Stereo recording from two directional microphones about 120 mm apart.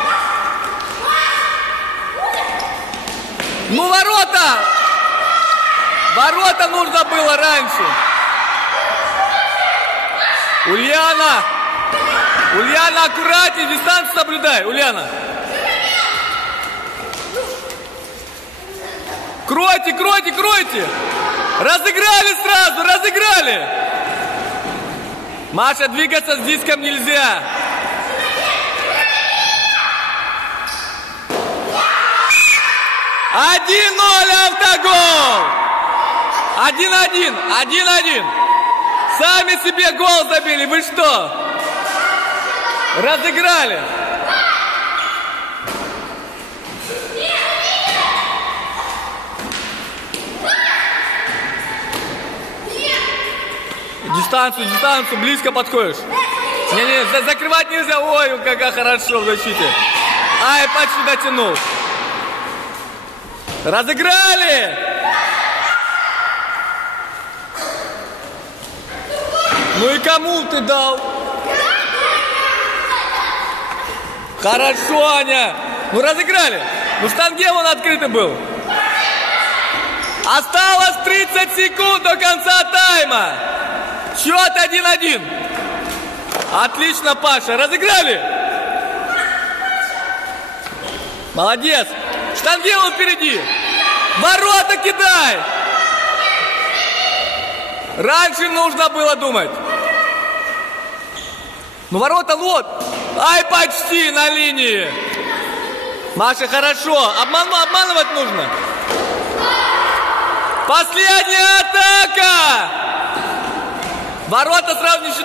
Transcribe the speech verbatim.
Ну, ворота! Ворота нужно было раньше. Ульяна! Ульяна, аккуратнее, дистанцию соблюдай, Ульяна. Кройте, кройте, кройте. Разыграли сразу, разыграли. Маша, двигаться с диском нельзя. один ноль автогол. один-один, один-один. Сами себе гол забили, вы что? Разыграли. Дистанцию, дистанцию, близко подходишь. Не-не, закрывать нельзя. Ой, какая хорошо в защите. Ай, почти дотянул. Разыграли. Ну и кому ты дал? Хорошо, Аня. Ну разыграли. Ну штангел он открытый был. Осталось тридцать секунд до конца тайма. Счет один-один. Отлично, Паша. Разыграли. Молодец. Штангел впереди. Ворота кидай. Раньше нужно было думать. Ну ворота вот. Ай, почти на линии. Маша, хорошо. Обман, обманывать нужно. Последняя атака. Ворота сразу не считают.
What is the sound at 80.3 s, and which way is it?
A man's voice, 5° left (ahead or behind).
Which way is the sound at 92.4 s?
5° left (ahead or behind).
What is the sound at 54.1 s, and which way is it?
A man's voice, centre (ahead or behind).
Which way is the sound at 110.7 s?
Centre (ahead or behind).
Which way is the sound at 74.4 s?
Centre (ahead or behind).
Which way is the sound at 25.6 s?
Centre (ahead or behind).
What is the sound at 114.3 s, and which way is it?
A man's voice, centre (ahead or behind).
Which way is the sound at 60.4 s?
5° right (ahead or behind).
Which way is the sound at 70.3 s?
30° right (ahead or behind).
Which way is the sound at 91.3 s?
10° right (ahead or behind).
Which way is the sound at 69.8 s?
5° right (ahead or behind).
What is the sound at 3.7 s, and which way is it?
A man's voice, centre (ahead or behind).